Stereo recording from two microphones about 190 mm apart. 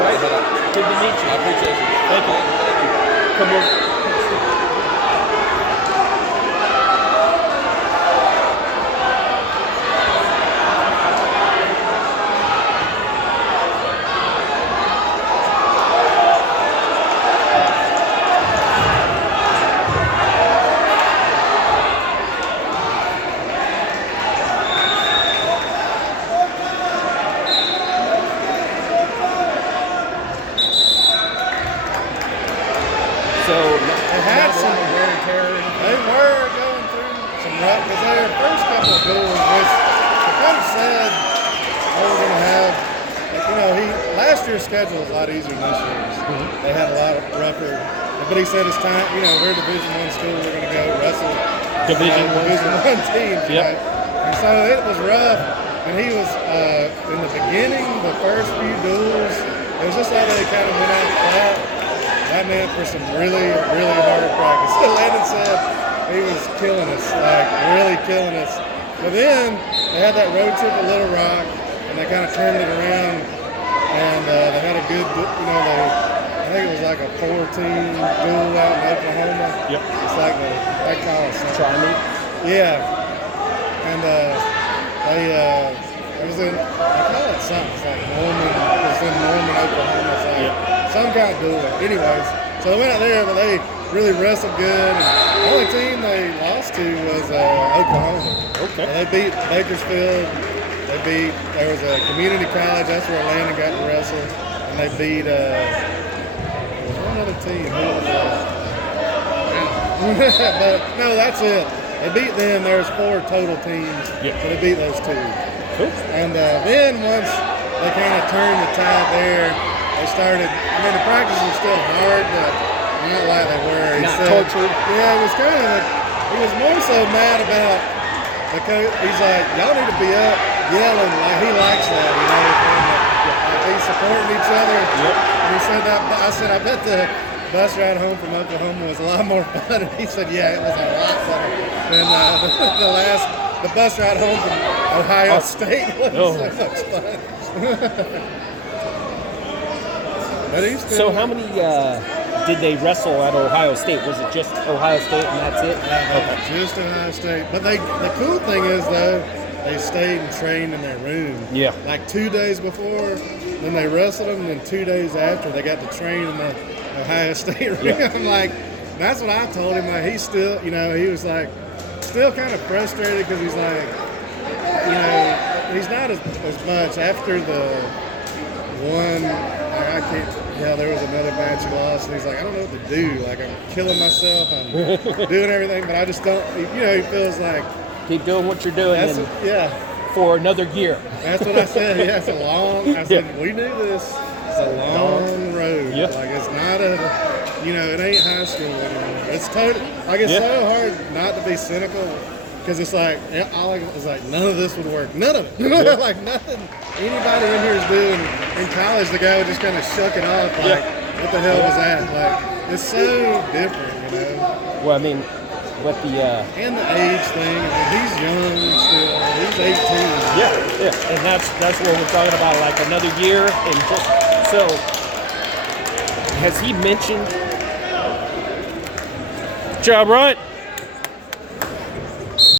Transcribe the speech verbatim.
Good to meet you. I appreciate you. Thank you. Come on. So it had some wear and tear. They were going through some rough because their first couple of goals was they kind of said, oh, we're going to have, you know, he last year's schedule was a lot easier than this year's. Mm-hmm. They had a lot of rougher, but he said it's time, you know, they're Division One school, we're going to go wrestle Division you know, Division One teams. Yep. Right? And so it was rough. And he was, uh, in the beginning, the first few duels, it was just like they kind of went out flat. That meant for some really, really hard practice. Landon said he was killing us, like really killing us. But then they had that road trip to Little Rock, and they kind of turned it around, and uh, they had a good, you know, they, I think it was like a four-team duel out in Oklahoma. Yep. It's like the, they call it something. Charlie. Yeah. And uh, they, uh, it was in, I call it something. It's like Norman, it was in Norman, Oklahoma. It's like, yep. Some kind of duel. Anyways, so they went out there, but they really wrestled good. And the only team they lost to was uh, Oklahoma. Okay. And they beat Bakersfield. They beat, there was a community college. That's where Landon got to wrestle. And they beat, uh, there was one other team. Who was that? But no, that's it. They beat them. There's four total teams. Yep. So they beat those two. Cool. And uh, then once they kind of turned the tide there, they started, I mean, the practice was still hard, but not like they were. He not said, tortured? Yeah, it was kind of like, he was more so mad about, the coach, he's like, y'all need to be up yelling, like he likes that, you know, and, uh, he's supporting each other. Yep. And he said that, I said, I bet the bus ride home from Oklahoma was a lot more fun. And he said, yeah, it was a lot better than uh, the, the last, the bus ride home from Ohio oh. State was oh. so much fun. So how many uh, did they wrestle at Ohio State? Was it just Ohio State and that's it? Yeah, okay. Just Ohio State. But they, the cool thing is, though, they stayed and trained in their room. Yeah. Like two days before, then they wrestled them, and then two days after, they got to train in the Ohio State room. Yeah. I'm like, that's what I told him. Like, he's still, you know, he was like, still kind of frustrated because he's like, you know, he's not as, as much after the one, like I can't, yeah, there was another match he lost, and he's like, I don't know what to do. Like, I'm killing myself, I'm doing everything, but I just don't, you know, he feels like. Keep doing what you're doing. That's and a, yeah. For another year. That's what I said. Yeah, it's a long, I said, yeah. we knew this. It's a long road. Yep. Like, it's not a, you know, it ain't high school anymore. It's totally, like, it's yep. so hard not to be cynical. Because it's like, all it's like, none of this would work. None of it. Yeah. Like, nothing anybody in here is doing. In college, the guy would just kind of shuck it off. Like, yeah. what the hell was that? Like, it's so different, you know? Well, I mean, what the... Uh, and the age thing. I mean, he's young still. He's eighteen. Yeah, yeah. And that's, that's what we're talking about, like, another year. And just, so, has he mentioned... Good job, Ryan.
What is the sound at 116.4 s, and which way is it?
Speech, 55° right (ahead or behind).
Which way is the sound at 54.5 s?
55° right (ahead or behind).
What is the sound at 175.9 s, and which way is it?
Speech, 55° right (ahead or behind).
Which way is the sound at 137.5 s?
55° right (ahead or behind).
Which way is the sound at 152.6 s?
35° right (ahead or behind).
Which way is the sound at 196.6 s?
55° right (ahead or behind).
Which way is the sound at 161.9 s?
55° right (ahead or behind).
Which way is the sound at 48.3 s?
55° right (ahead or behind).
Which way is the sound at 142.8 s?
60° right (ahead or behind).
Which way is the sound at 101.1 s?
55° right (ahead or behind).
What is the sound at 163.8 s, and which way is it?
Speech, 55° right (ahead or behind).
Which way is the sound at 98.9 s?
55° right (ahead or behind).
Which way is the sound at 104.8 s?
55° right (ahead or behind).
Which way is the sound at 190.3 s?
35° right (ahead or behind).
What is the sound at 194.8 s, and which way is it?
Speech, 55° right (ahead or behind).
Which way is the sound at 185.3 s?
55° right (ahead or behind).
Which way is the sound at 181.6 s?
55° right (ahead or behind).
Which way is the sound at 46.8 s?
55° right (ahead or behind).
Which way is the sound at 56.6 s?
55° right (ahead or behind).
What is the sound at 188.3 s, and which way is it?
Speech, 30° right (ahead or behind).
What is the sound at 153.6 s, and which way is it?
Speech, 25° right (ahead or behind).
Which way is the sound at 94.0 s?
55° right (ahead or behind).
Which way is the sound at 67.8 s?
55° right (ahead or behind).